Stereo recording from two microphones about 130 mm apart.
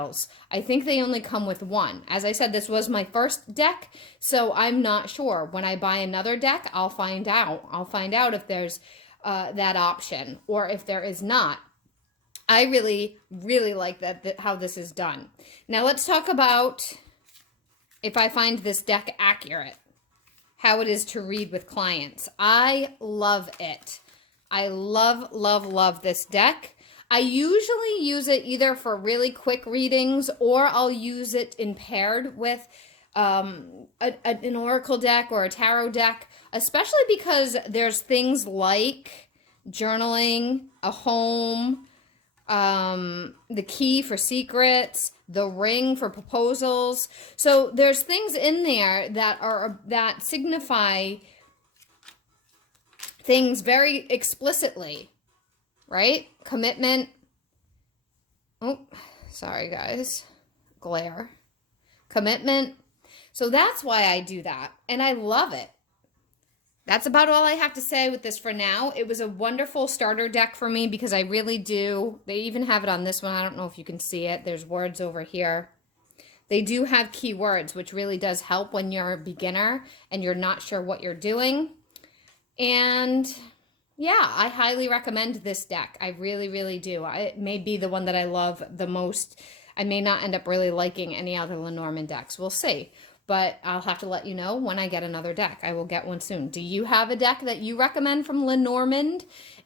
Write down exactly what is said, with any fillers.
I think they only come with one. As I said, this was my first deck, so I'm not sure. When I buy another deck, I'll find out. I'll find out if there's uh, that option or if there is not. I really, really like that, that how this is done. Now let's talk about if I find this deck accurate, how it is to read with clients. I love it. I love, love, love this deck. I usually use it either for really quick readings or I'll use it in paired with um, a, a, an oracle deck or a tarot deck, especially because there's things like journaling, a home, um, the key for secrets, the ring for proposals. So there's things in there that are that signify things very explicitly. Right? Commitment. Oh, sorry, guys. Glare. Commitment. So that's why I do that. And I love it. That's about all I have to say with this for now. It was a wonderful starter deck for me because I really do. They even have it on this one. I don't know if you can see it. There's words over here. They do have keywords, which really does help when you're a beginner and you're not sure what you're doing. And yeah, I highly recommend this deck. I really, really do. I, it may be the one that I love the most. I may not end up really liking any other Lenormand decks. We'll see. But I'll have to let you know when I get another deck. I will get one soon. Do you have a deck that you recommend from Lenormand?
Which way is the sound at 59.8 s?
35° left (ahead or behind).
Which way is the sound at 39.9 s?
50° left (ahead or behind).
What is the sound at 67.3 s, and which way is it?
A woman's voice, 90° left.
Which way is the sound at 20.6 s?
50° left (ahead or behind).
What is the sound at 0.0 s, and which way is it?
Speech, 45° left (ahead or behind).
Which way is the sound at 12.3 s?
50° left (ahead or behind).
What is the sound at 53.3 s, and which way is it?
Speech, 45° left (ahead or behind).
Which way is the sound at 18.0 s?
45° left (ahead or behind).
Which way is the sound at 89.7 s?
45° left (ahead or behind).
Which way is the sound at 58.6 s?
40° left (ahead or behind).